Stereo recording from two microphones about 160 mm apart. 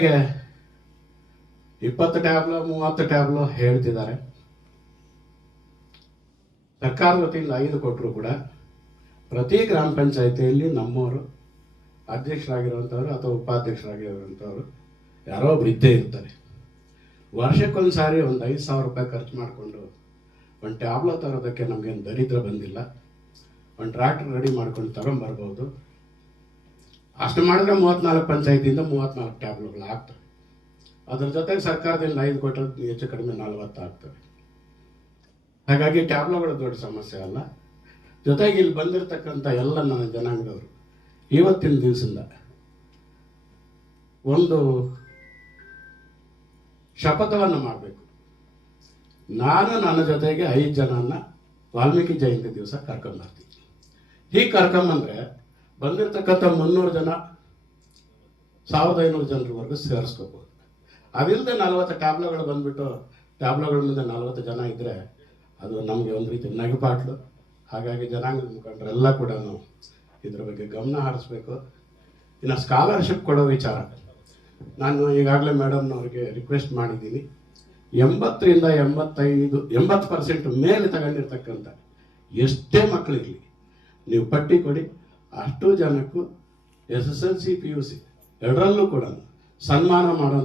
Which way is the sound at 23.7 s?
15° right (ahead or behind).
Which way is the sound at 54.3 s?
20° right (ahead or behind).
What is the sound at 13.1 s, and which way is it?
Speech, 20° right (ahead or behind).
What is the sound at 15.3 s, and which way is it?
Speech, 15° right (ahead or behind).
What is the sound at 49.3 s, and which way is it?
A man's voice, 20° right (ahead or behind).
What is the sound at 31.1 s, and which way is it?
A man's voice, 20° right (ahead or behind).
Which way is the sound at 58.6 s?
25° right (ahead or behind).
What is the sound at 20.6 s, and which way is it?
Speech, 15° right (ahead or behind).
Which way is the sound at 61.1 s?
25° right (ahead or behind).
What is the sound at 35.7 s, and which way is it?
A man's voice, 20° right (ahead or behind).